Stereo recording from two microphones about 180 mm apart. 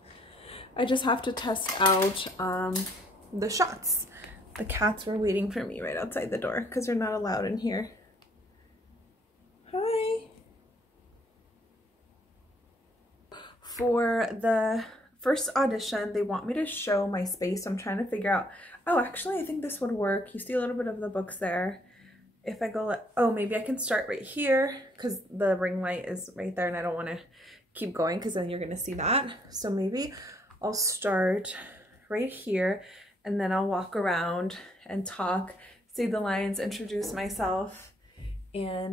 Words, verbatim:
I just have to test out um, the shots. The cats were waiting for me right outside the door because they're not allowed in here. Hi. For the first audition, they want me to show my space. So I'm trying to figure out, oh, actually, I think this would work. You see a little bit of the books there. If I go, oh, maybe I can start right here because the ring light is right there and I don't want to keep going because then you're going to see that. So maybe I'll start right here and then I'll walk around and talk, say the lines, introduce myself, and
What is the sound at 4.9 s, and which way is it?
Speech, 25° right (ahead or behind).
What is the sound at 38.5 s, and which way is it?
Speech, 30° left (ahead or behind).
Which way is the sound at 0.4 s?
30° left (ahead or behind).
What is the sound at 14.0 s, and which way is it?
Speech, centre (ahead or behind).